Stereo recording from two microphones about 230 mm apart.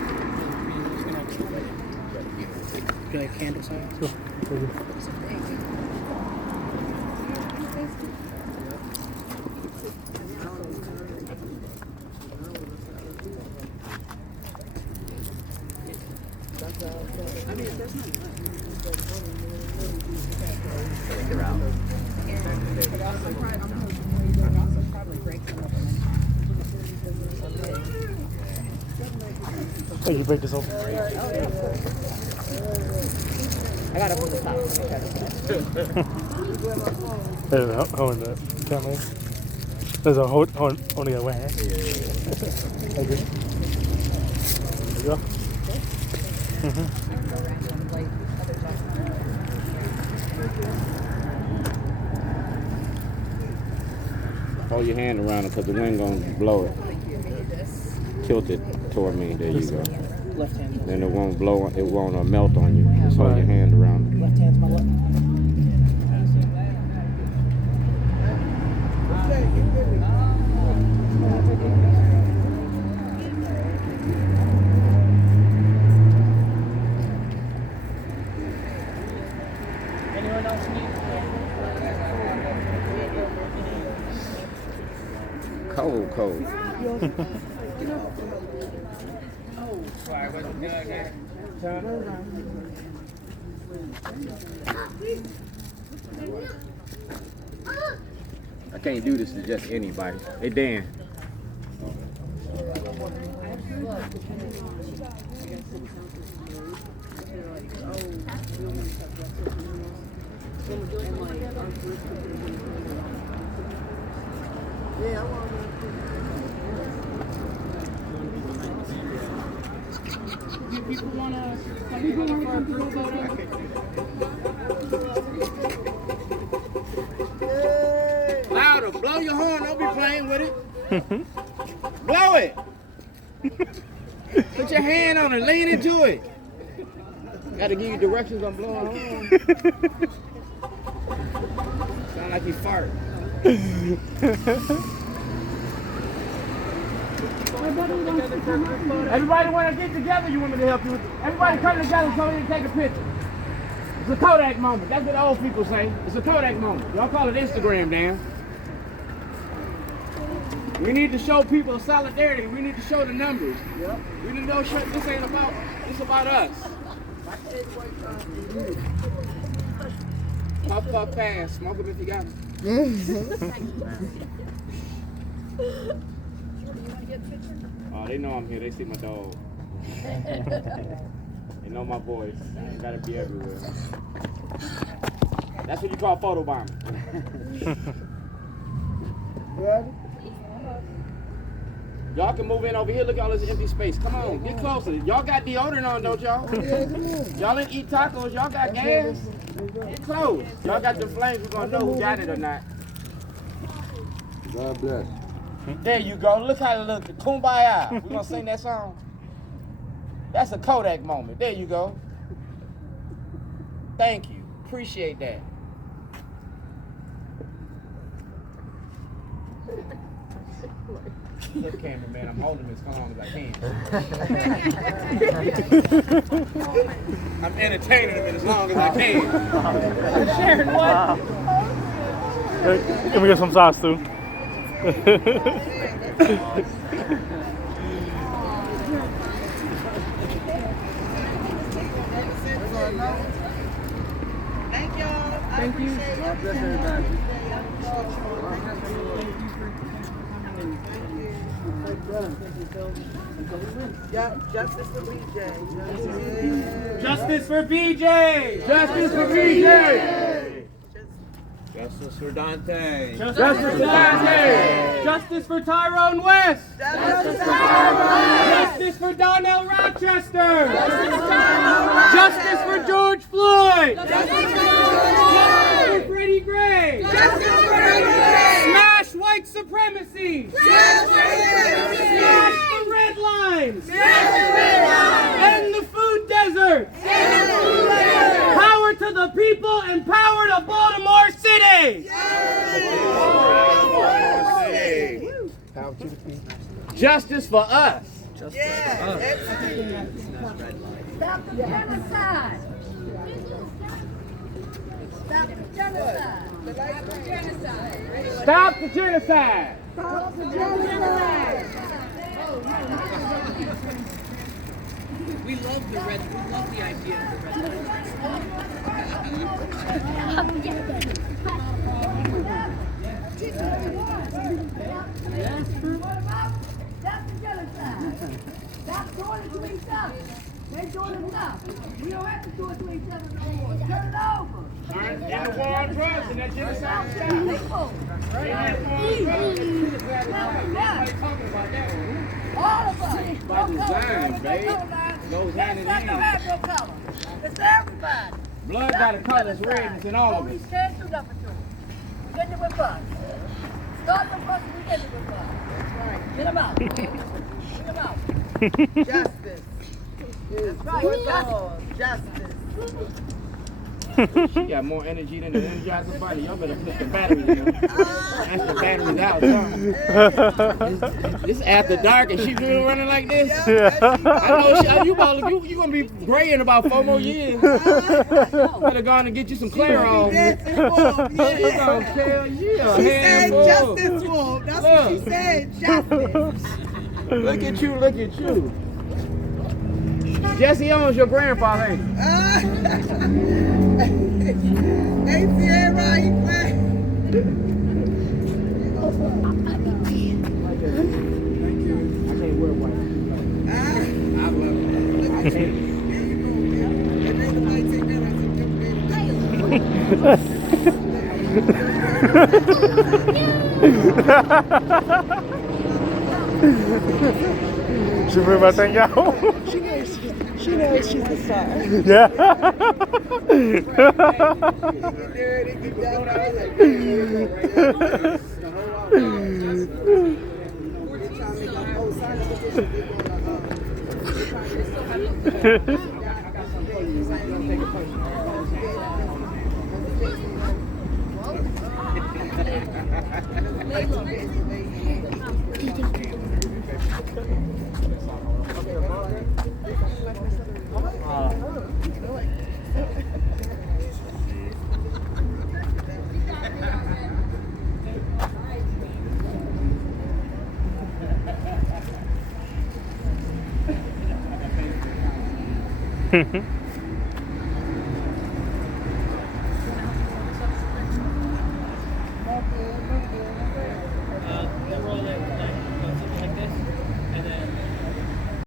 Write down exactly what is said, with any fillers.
Do you like candle sign? Sure. Thank you. I mean, there's no They're out. But also, also probably break them open. Oh, you break this open? Oh, yeah. I got it from the top. There's a hold that. Camera. There's a hold, hold only a one hand. Yeah, yeah, yeah. Okay. There you go. Mm-hmm. Hold your hand around it because the wind gonna blow it. Tilt it toward me. There you go. Left hand. Then it won't blow. It won't uh, melt on you. Just hold your hand around it. Left hand's my left. Anyone else need? Cold, cold. Oh, sorry, wasn't good there. Turn around. I can't do this to just anybody. Hey, Dan. Yeah, I want to. Do people want to come together for a group photo? Louder, blow your horn. Don't be playing with it. Blow it. Put your hand on it. Lean into it. Got to give you directions on blowing horn. Sound like you fart. Everybody want to get together, you want me to help you with it. Everybody come together so we can take a picture. It's a Kodak moment. That's what the old people say. It's a Kodak moment. Y'all call it Instagram, Dan. We need to show people solidarity. We need to show the numbers. Yep. We need to know this ain't about, it's about us. Puff, puff, pass. Smoke them if you got them. Do you want to get a picture? Oh, they know I'm here. They see my dog. They know my voice. I gotta be everywhere. That's what you call photo bombing. Y'all can move in over here. Look at all this empty space. Come on, get closer. Y'all got deodorant on, don't y'all? Y'all didn't eat tacos. Y'all got gas. Get close. Y'all got the flames. We're gonna know who got it or not. God bless. There you go. Look how it looks. Kumbaya. We're going to sing that song. That's a Kodak moment. There you go. Thank you. Appreciate that. Look, cameraman, I'm holding this as long as I can. I'm entertaining him as long as I can. Sharon, what? Can we get some sauce, too? Thank y'all. Thank you. God bless everybody. Justice for B J. Justice for B J. Justice for B J. Justice for Dante. Justice for Dante. Justice for Tyrone West. Justice for Tyrone. Justice for Donnell Rochester. Justice for George Floyd. Justice for Freddie Gray. Justice for Freddie Gray. Smash white supremacy. Smash white supremacy. Smash the red lines. Smash the red lines. End the food desert. End the food desert. Power to the people and power to Baltimore City. Power to the people. Justice for us. Justice yeah, for us. Stop the genocide. Stop the genocide. Stop the genocide. Stop the genocide. Stop the genocide. We love the red. We love the idea of the red. Stop the genocide. Stop doing it to each other. They're doing it enough. We don't have to do it to each other no more. Turn it over. All right, in the war on drugs and that genocide stop. Right. All of us. By design, babe. Goes hand in hand. It's not color. It's everybody. Blood got a color. It's red. It's in all of us. We can't do nothing to it. We get it with us. Start with us. We get it with us. That's right. Get them out. Get them out. Justice. That's right. Justice. She got more energy than the Energizer Bunny. Y'all better put the batteries in. That's the batteries out. It's, it's after dark and she really running like this. Yeah. I know she, you about you you gonna be gray in about four more years. Better go on and get you some Claire on. Yeah. She said justice wolf. That's look. What she said. Justice. Look at you. Look at you. Jesse owns your grandfather, ain't he? Uh, ain't see everybody playing. I can't wear white. Uh, I love it. I can't. And then the might take that as a Je veux m'atteindre. She knows she's, she knows she's the star. Yeah.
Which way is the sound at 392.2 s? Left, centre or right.
Right.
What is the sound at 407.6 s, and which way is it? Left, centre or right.
Vehicle, right.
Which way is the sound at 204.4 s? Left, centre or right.
Right.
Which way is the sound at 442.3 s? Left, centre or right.
Right.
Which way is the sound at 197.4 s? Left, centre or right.
Right.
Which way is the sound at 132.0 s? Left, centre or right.
Right.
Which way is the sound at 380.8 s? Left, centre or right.
Centre.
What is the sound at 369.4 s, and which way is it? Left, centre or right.
Speech, centre.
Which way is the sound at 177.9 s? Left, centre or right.
Right.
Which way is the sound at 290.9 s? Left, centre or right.
Centre.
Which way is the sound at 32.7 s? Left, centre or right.
Right.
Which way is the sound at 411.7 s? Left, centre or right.
Centre.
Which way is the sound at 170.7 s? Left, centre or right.
Right.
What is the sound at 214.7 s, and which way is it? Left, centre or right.
Speech, right.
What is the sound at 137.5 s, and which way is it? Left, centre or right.
Speech, right.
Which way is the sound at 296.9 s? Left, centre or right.
Left.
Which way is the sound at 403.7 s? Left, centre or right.
Right.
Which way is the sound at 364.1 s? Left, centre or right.
Centre.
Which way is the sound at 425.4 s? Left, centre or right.
Right.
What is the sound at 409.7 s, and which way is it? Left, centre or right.
Speech, centre.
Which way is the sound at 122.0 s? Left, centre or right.
Right.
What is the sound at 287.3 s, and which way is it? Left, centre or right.
Chatter, right.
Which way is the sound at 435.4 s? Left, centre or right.
Centre.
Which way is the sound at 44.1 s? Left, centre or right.
Right.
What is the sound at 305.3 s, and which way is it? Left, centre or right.
Speech, right.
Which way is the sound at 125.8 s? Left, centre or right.
Left.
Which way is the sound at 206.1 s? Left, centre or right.
Centre.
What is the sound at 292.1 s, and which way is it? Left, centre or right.
Crowd, right.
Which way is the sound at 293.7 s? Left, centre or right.
Right.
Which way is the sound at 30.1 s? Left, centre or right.
Left.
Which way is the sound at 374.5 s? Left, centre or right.
Right.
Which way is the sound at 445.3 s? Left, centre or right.
Right.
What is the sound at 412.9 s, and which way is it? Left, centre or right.
Speech, centre.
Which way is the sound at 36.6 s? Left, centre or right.
Right.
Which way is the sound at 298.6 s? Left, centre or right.
Right.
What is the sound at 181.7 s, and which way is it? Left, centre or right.
Speech, right.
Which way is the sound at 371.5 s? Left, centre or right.
Right.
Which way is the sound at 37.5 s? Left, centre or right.
Centre.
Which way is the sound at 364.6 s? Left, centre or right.
Right.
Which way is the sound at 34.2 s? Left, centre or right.
Right.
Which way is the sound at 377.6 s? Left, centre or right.
Centre.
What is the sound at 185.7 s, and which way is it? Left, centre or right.
Speech, right.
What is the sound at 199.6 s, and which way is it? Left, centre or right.
Speech, left.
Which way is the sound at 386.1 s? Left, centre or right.
Centre.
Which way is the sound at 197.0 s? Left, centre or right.
Right.